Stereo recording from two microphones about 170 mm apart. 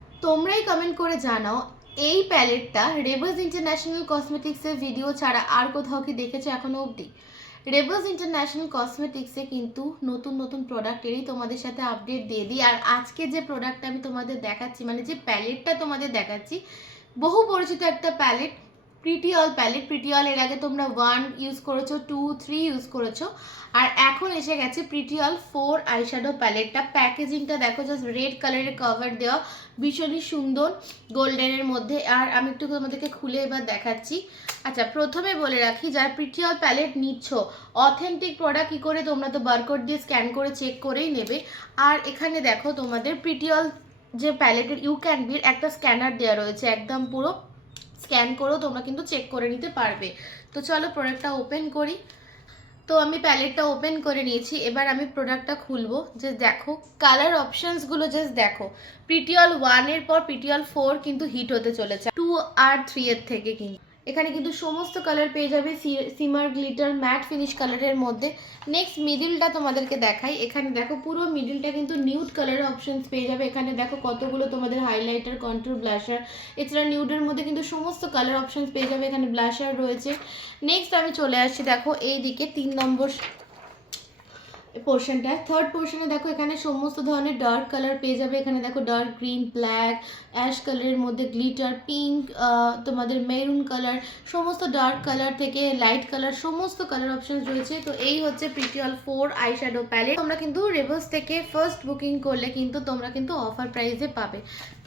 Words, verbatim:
তোমরাই কমেন্ট করে জানাও এই প্যালেটটা রেবলস ইন্টারন্যাশনাল কসমেটিক্সের ভিডিও ছাড়া আর কোথাও কি দেখেছো এখনো অবধি? রেবলস ইন্টারন্যাশনাল কসমেটিক্সে কিন্তু নতুন নতুন প্রোডাক্টেরই তোমাদের সাথে আপডেট দিয়ে দিই। আর আজকে যে প্রোডাক্টটা আমি তোমাদের দেখাচ্ছি, মানে যে প্যালেটটা তোমাদের দেখাচ্ছি, বহু পরিচিত একটা palette, pretty all palette. Pretty all এর আগে তোমরা ওয়ান ইউজ করেছো, টু থ্রি ইউজ করেছো, আর এখন এসে গেছে প্রিটি অল ফোর আইশ্যাডো প্যালেটটা। প্যাকেজিংটা দেখো, জাস্ট রেড কালারের কভার দেওয়া, ভীষণই সুন্দর গোল্ডেনের মধ্যে। আর আমি একটু তোমাদেরকে খুলে এবার দেখাচ্ছি। আচ্ছা, প্রথমে বলে রাখি, যারা প্রিটি অল প্যালেট নিচ্ছ, অথেন্টিক প্রোডাক্ট কী করে তোমরা তো বারকোড দিয়ে স্ক্যান করে চেক করেই নেবে। আর এখানে দেখো তোমাদের প্রিটি অল যে প্যালেটের ইউ ক্যান বির একটা স্ক্যানার দেওয়া রয়েছে, একদম পুরো স্ক্যান করেও তোমরা কিন্তু চেক করে নিতে পারবে। তো চলো প্রোডাক্টটা ওপেন করি। তো আমি প্যালেটটা ওপেন করে নিয়েছি, এবার আমি প্রোডাক্টটা খুলবো। যে দেখো কালার অপশানসগুলো, জাস্ট দেখো, প্রিটি অল ওয়ানের পর প্রিটি অল ফোর কিন্তু হিট হতে চলেছে টু আর থ্রি এর থেকে। কিন্তু এখানে কিন্তু সমস্ত কালার পেয়ে যাবে সিমার, গ্লিটার, ম্যাট ফিনিশ কালারের মধ্যে। নেক্সট মিডিলটা তোমাদেরকে দেখাই। এখানে দেখো পুরো মিডিলটা কিন্তু নিউড কালারের অপশনস পেয়ে যাবে। এখানে দেখো কতগুলো তোমাদের হাইলাইটার, কন্ট্যুর, ব্লাশার, এছাড়া নিউডের মধ্যে কিন্তু সমস্ত কালার অপশনস পেয়ে যাবে। এখানে ব্লাশার রয়েছে। নেক্সট আমি চলে আসছি, দেখো এই দিকে তিন নম্বর পোর্শনটা, থার্ড পোর্শনে দেখো এখানে সমস্ত ধরনের ডার্ক কালার পেয়ে যাবে। এখানে দেখো ডার্ক গ্রিন, ব্ল্যাক, অ্যাশ কালারের মধ্যে গ্লিটার, পিঙ্ক, তোমাদের মেরুন কালার, সমস্ত ডার্ক কালার থেকে লাইট কালার, সমস্ত কালার অপশন রয়েছে। তো এই হচ্ছে pretty all four eyeshadow palette. তোমরা কিন্তু রেবলস থেকে ফার্স্ট বুকিং করলে কিন্তু তোমরা কিন্তু অফার প্রাইসে পাবে।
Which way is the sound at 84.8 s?
40° left (ahead or behind).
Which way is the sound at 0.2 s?
20° left (ahead or behind).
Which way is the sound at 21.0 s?
20° left (ahead or behind).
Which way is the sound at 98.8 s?
10° left (ahead or behind).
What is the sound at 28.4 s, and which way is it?
A woman's voice, 25° left (ahead or behind).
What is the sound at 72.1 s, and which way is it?
A woman's voice, 40° left (ahead or behind).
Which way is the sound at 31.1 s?
25° left (ahead or behind).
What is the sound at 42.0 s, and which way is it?
A woman's voice, 20° left (ahead or behind).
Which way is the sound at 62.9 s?
20° left (ahead or behind).